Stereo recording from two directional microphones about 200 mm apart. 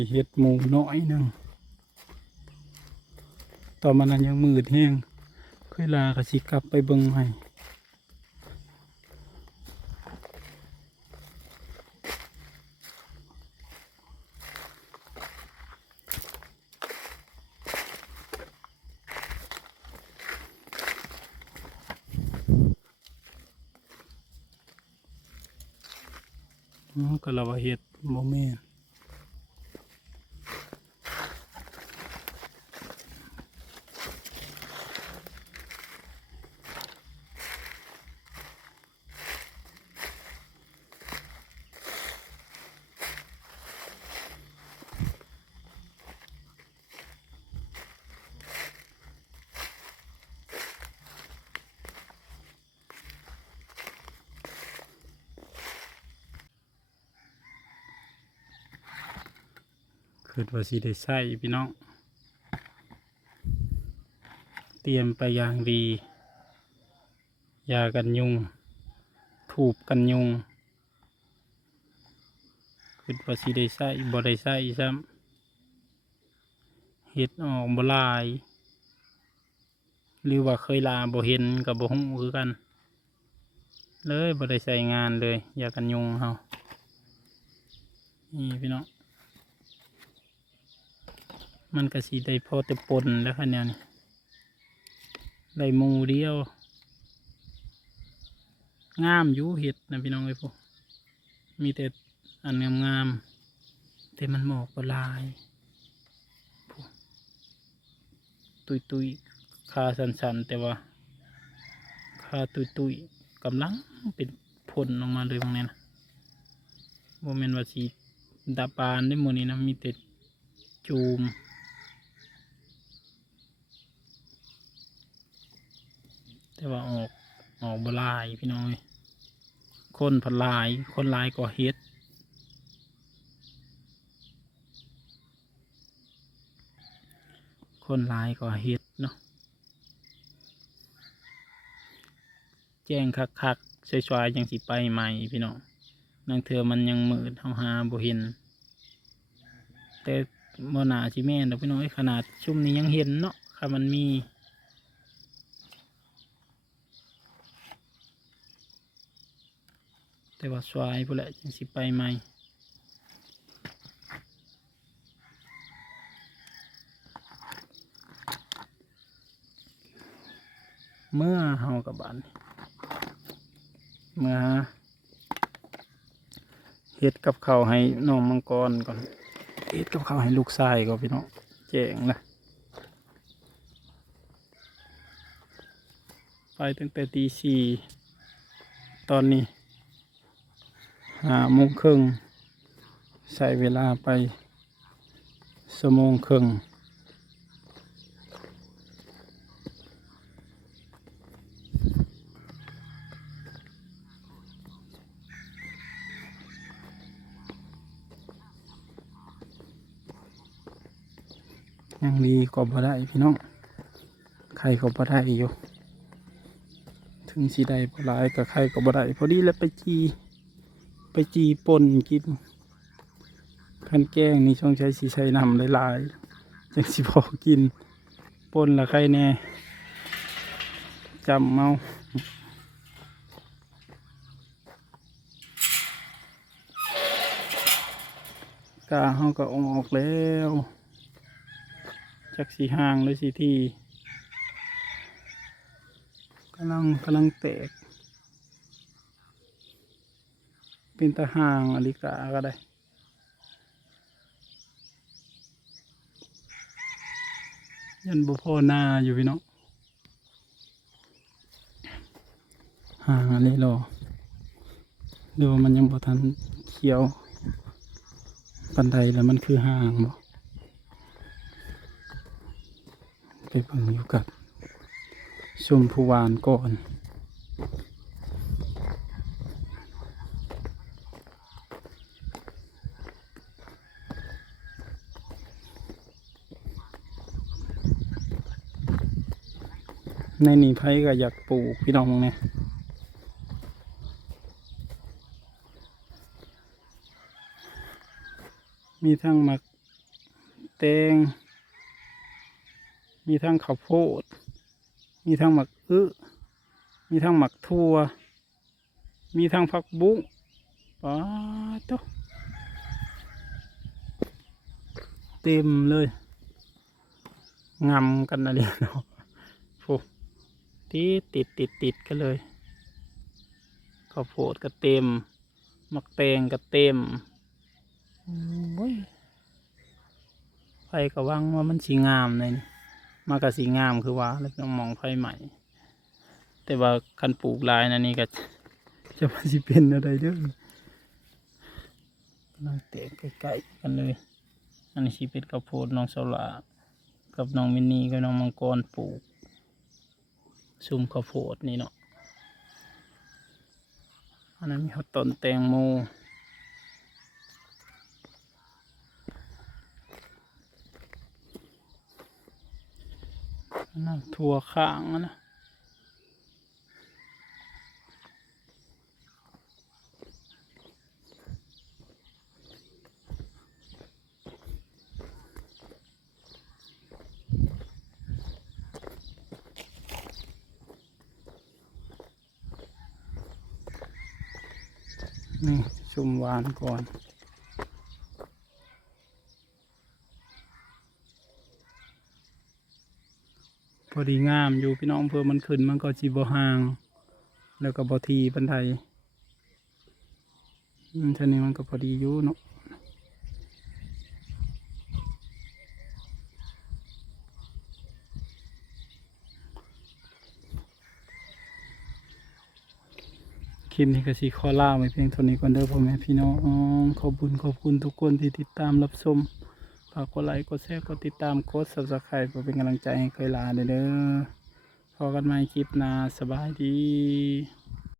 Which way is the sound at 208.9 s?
Centre (ahead or behind).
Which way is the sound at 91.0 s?
40° right (ahead or behind).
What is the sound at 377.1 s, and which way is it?
Horse, 5° right (ahead or behind).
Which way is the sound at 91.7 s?
10° right (ahead or behind).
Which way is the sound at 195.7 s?
25° right (ahead or behind).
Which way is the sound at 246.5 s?
5° right (ahead or behind).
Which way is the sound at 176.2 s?
15° right (ahead or behind).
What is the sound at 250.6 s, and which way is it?
Speech, 30° right (ahead or behind).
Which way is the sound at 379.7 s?
30° right (ahead or behind).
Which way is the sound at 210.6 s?
Centre (ahead or behind).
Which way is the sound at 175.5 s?
25° right (ahead or behind).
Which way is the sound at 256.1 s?
40° right (ahead or behind).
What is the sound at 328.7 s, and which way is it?
Speech, 10° right (ahead or behind).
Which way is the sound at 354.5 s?
10° right (ahead or behind).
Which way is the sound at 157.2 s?
35° right (ahead or behind).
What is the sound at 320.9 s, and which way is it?
Speech, 5° right (ahead or behind).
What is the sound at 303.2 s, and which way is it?
Speech, 5° right (ahead or behind).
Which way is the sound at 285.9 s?
10° right (ahead or behind).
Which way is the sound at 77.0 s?
10° right (ahead or behind).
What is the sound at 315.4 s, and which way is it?
Speech, 15° right (ahead or behind).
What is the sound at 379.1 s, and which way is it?
Walk, centre (ahead or behind).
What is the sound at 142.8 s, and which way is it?
Speech, 5° right (ahead or behind).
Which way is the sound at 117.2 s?
5° right (ahead or behind).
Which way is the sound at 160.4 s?
5° right (ahead or behind).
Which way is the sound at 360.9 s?
5° right (ahead or behind).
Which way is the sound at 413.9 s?
5° right (ahead or behind).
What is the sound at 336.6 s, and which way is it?
Speech, 5° left (ahead or behind).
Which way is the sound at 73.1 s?
10° right (ahead or behind).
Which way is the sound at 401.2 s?
20° right (ahead or behind).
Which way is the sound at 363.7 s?
Centre (ahead or behind).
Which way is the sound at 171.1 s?
15° right (ahead or behind).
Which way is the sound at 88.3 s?
10° right (ahead or behind).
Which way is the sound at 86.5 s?
35° right (ahead or behind).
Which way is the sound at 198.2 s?
Centre (ahead or behind).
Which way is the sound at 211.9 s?
20° right (ahead or behind).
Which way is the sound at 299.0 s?
15° right (ahead or behind).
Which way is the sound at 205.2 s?
60° right (ahead or behind).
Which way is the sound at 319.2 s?
10° right (ahead or behind).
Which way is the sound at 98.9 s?
5° right (ahead or behind).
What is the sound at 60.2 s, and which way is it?
Speech, 10° right (ahead or behind).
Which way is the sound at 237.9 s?
25° right (ahead or behind).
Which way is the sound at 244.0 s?
35° right (ahead or behind).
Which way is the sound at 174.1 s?
15° right (ahead or behind).